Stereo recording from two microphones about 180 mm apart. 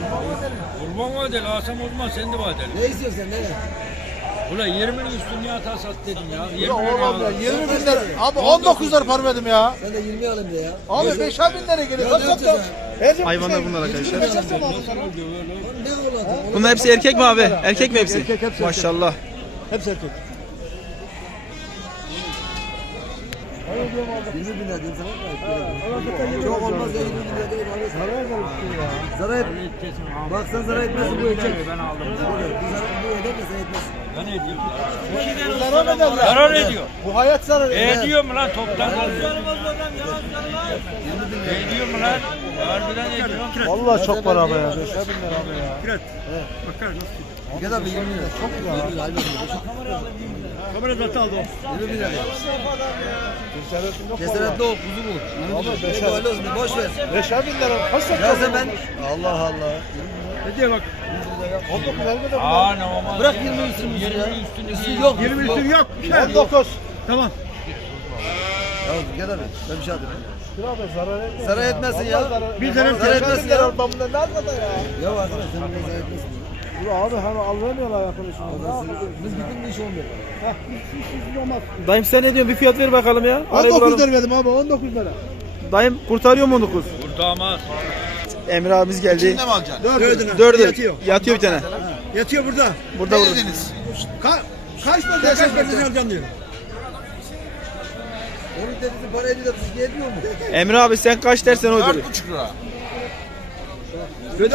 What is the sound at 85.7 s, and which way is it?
Speech, 10° left (ahead or behind).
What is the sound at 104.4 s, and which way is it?
A man's voice, 65° right (ahead or behind).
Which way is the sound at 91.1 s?
Centre (ahead or behind).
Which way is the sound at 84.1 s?
55° left (ahead or behind).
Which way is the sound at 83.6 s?
30° left (ahead or behind).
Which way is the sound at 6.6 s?
5° right (ahead or behind).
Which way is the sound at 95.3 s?
70° right (ahead or behind).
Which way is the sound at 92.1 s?
90° right.